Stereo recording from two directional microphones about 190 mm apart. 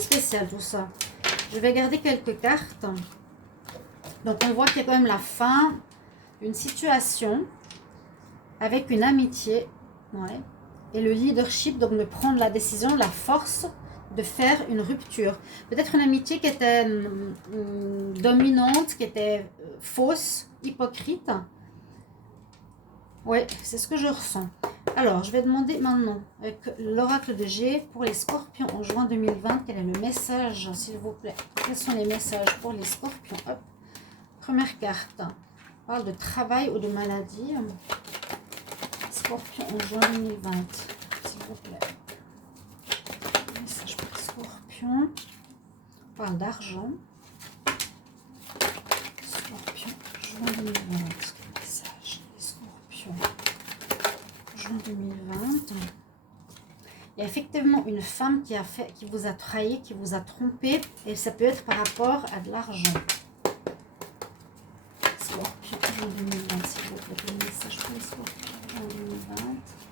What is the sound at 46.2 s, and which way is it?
Speech, 45° left (ahead or behind).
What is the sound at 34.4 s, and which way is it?
Speech, 45° left (ahead or behind).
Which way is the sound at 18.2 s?
45° left (ahead or behind).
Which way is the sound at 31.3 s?
25° left (ahead or behind).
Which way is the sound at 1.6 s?
40° left (ahead or behind).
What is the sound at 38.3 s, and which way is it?
Typewriter, 25° left (ahead or behind).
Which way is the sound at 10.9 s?
40° left (ahead or behind).